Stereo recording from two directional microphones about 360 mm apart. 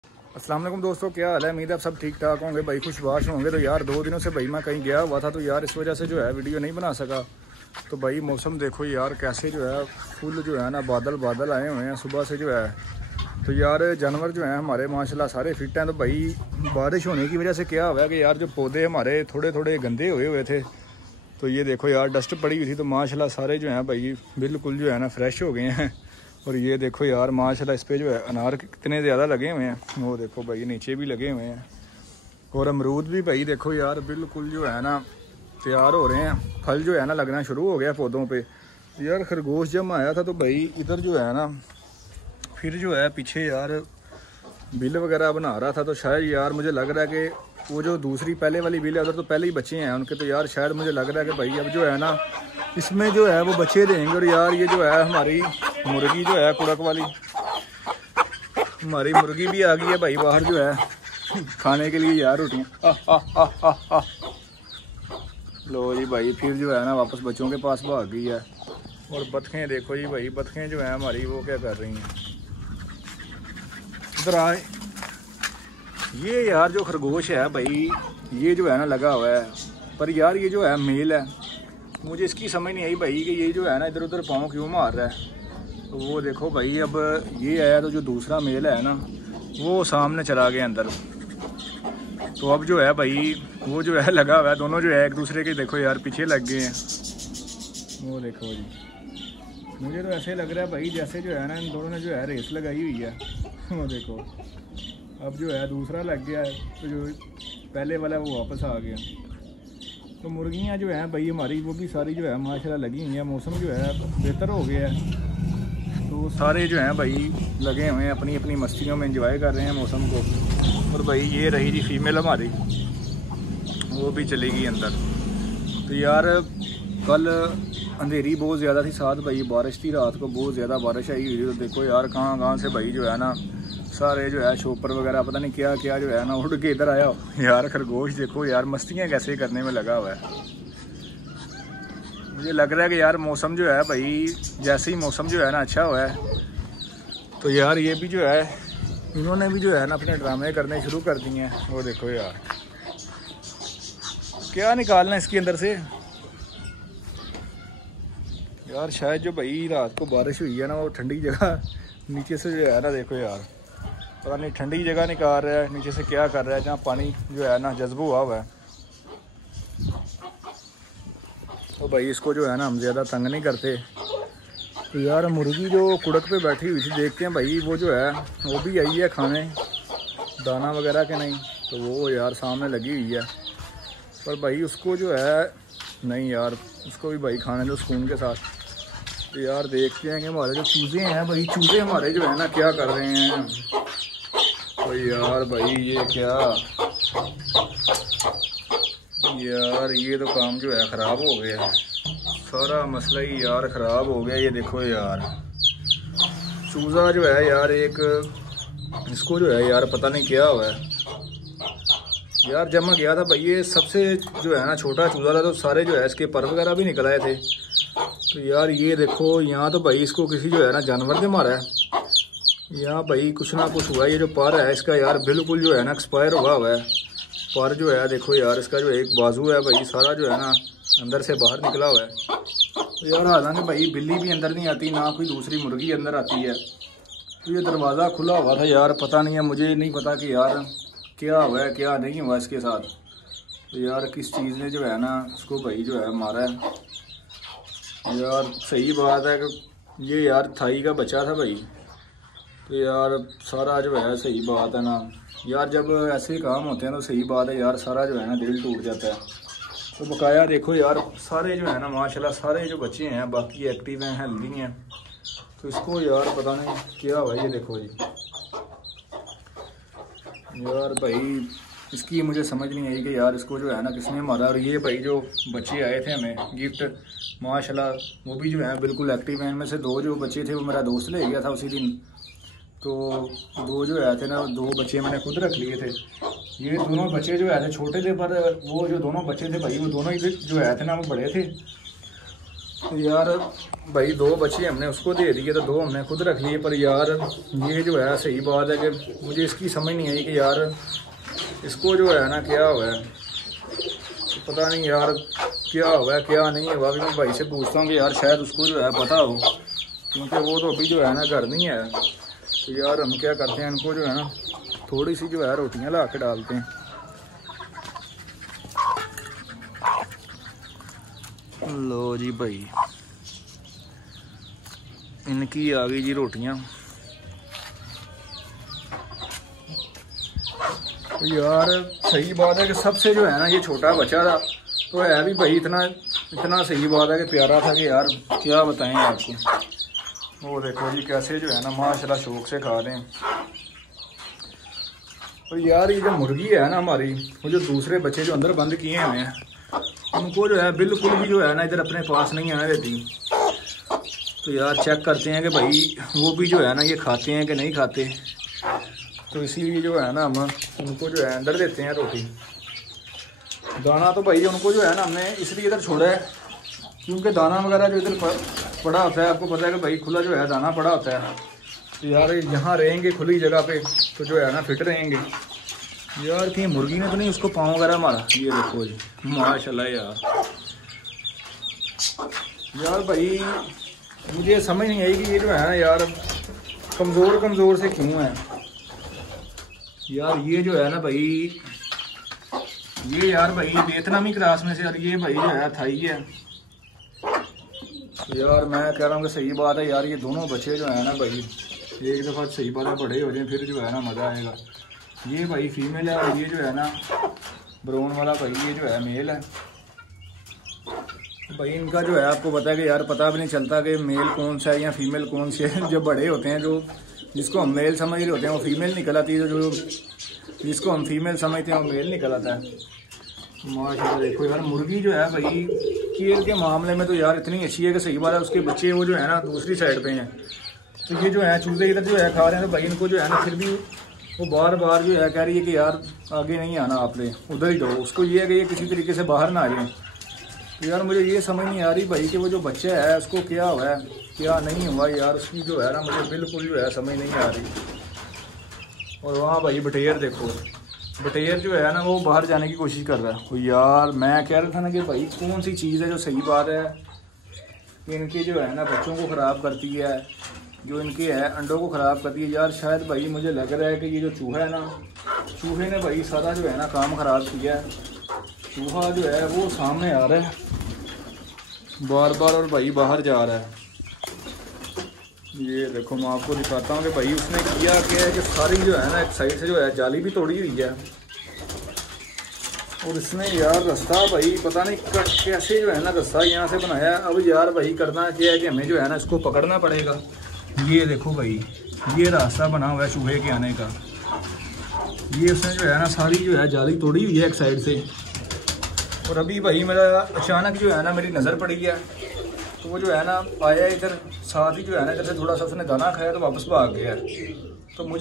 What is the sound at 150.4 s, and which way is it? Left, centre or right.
Speech, centre.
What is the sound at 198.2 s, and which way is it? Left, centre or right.
Chicken, left.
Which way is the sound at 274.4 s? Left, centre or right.
Centre.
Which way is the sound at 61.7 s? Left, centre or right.
Centre.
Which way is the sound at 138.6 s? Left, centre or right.
Centre.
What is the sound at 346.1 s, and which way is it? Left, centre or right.
Speech, centre.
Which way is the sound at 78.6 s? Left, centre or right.
Centre.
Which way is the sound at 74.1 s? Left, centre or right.
Centre.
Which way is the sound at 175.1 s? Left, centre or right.
Centre.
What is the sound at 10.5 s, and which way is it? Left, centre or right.
Speech, centre.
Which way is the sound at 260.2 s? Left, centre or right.
Centre.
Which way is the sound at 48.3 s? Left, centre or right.
Centre.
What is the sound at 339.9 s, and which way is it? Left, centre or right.
Speech, centre.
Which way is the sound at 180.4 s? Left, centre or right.
Centre.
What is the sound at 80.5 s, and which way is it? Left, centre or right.
Speech, centre.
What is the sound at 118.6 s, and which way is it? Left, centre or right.
Speech, centre.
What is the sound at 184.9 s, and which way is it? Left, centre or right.
Speech, centre.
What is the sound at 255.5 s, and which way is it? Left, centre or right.
Speech, centre.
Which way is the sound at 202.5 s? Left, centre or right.
Centre.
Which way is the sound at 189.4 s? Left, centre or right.
Centre.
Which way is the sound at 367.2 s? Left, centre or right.
Centre.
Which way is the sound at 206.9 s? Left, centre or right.
Centre.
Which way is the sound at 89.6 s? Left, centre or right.
Centre.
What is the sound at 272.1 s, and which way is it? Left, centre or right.
Speech, centre.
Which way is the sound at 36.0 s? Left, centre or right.
Centre.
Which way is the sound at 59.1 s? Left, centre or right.
Centre.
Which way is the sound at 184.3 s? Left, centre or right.
Centre.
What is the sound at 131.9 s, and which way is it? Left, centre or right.
Speech, centre.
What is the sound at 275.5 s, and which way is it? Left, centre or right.
Speech, centre.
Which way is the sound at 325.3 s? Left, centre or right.
Centre.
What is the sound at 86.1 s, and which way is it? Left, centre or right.
Speech, centre.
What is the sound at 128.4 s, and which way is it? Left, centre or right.
Speech, centre.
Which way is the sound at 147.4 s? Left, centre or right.
Centre.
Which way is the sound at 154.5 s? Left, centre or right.
Centre.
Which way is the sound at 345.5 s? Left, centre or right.
Centre.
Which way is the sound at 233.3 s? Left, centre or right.
Centre.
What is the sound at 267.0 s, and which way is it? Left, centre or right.
Speech, centre.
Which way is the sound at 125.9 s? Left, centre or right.
Centre.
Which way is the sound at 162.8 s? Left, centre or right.
Centre.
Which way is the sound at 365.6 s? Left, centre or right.
Centre.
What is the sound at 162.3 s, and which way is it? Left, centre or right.
Speech, centre.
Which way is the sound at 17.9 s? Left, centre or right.
Left.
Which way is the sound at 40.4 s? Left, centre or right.
Left.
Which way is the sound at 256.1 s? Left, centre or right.
Centre.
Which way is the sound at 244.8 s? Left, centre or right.
Centre.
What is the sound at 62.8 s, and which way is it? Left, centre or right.
Speech, centre.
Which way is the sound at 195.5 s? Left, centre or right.
Centre.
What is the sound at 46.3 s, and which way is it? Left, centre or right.
Speech, centre.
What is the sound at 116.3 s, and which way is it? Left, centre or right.
Speech, centre.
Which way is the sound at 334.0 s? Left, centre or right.
Centre.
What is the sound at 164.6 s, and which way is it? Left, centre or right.
Speech, centre.